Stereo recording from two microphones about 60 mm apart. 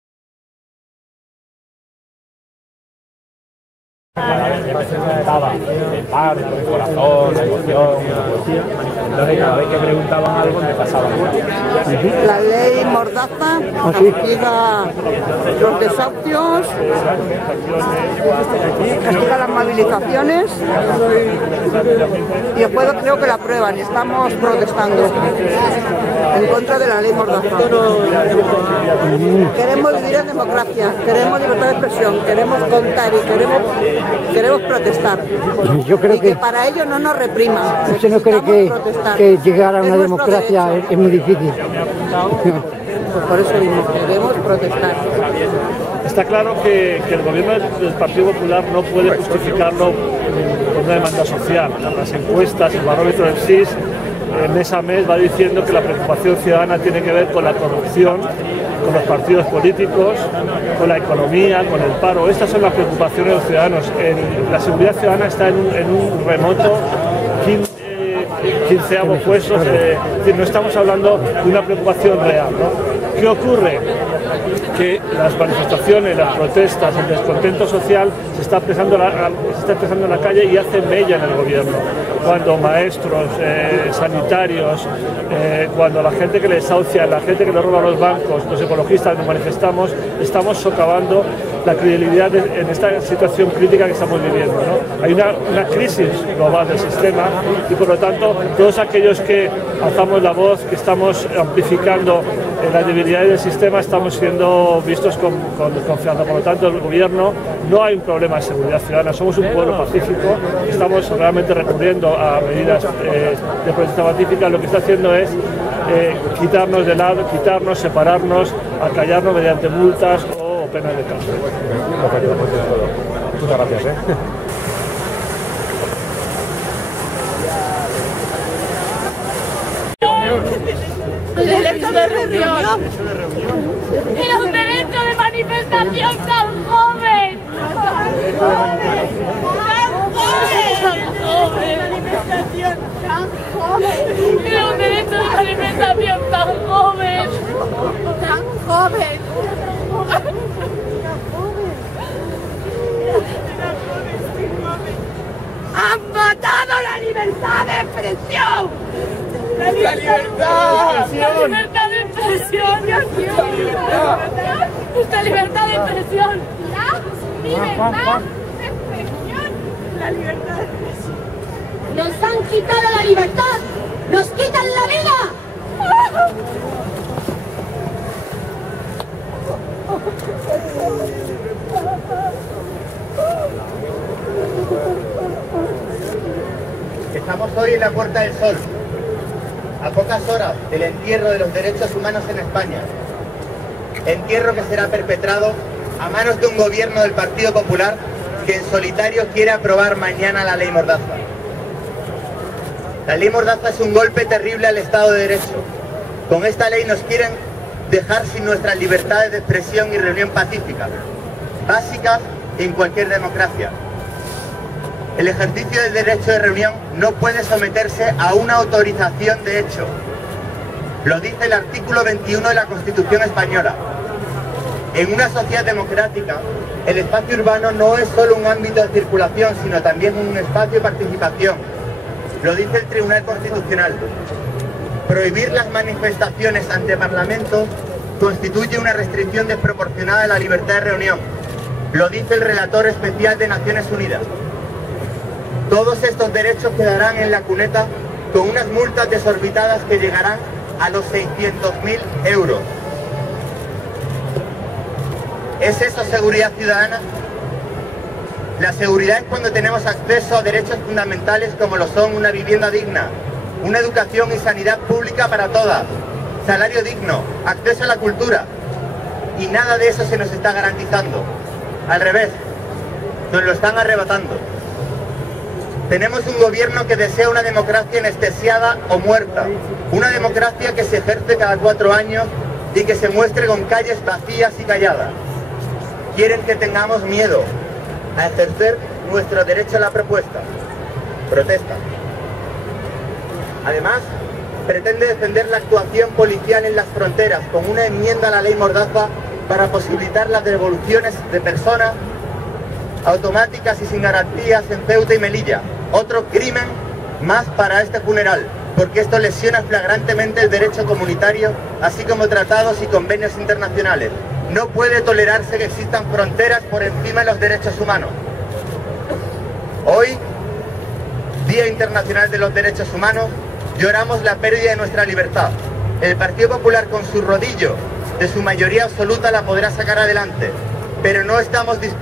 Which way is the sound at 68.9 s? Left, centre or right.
Centre.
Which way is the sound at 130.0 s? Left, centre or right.
Left.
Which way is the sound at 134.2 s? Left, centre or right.
Centre.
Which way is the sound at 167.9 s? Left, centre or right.
Centre.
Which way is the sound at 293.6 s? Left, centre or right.
Right.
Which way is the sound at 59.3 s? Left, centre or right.
Centre.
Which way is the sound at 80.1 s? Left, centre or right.
Centre.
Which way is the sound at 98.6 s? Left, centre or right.
Centre.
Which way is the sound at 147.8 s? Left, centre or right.
Right.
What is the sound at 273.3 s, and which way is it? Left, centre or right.
A man's voice, centre.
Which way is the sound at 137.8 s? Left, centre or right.
Left.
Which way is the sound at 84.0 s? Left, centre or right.
Centre.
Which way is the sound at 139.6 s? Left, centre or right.
Left.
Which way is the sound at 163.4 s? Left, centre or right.
Centre.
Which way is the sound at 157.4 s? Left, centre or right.
Centre.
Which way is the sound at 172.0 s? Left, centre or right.
Right.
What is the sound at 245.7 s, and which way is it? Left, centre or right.
Speech, right.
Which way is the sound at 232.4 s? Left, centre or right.
Right.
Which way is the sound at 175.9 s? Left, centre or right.
Centre.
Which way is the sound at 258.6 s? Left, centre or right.
Centre.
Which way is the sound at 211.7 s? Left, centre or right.
Centre.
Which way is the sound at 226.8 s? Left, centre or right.
Right.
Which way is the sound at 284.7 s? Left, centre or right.
Right.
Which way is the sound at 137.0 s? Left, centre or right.
Centre.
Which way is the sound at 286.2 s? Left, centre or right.
Right.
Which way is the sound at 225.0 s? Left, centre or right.
Centre.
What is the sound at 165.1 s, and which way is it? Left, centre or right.
Speech, left.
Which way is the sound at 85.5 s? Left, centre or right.
Centre.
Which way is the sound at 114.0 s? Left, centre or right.
Centre.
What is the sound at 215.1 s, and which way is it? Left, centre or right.
A man's voice, centre.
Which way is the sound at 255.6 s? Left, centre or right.
Right.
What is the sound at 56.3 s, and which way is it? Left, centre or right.
Speech, centre.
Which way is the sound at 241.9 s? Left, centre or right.
Right.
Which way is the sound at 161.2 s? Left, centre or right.
Left.